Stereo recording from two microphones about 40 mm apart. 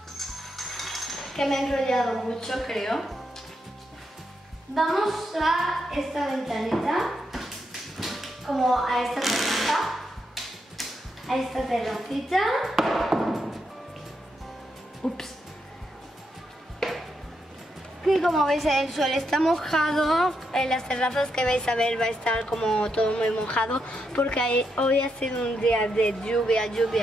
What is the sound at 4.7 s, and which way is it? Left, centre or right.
A woman's voice, centre.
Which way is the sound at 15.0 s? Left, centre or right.
Centre.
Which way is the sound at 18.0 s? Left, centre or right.
Centre.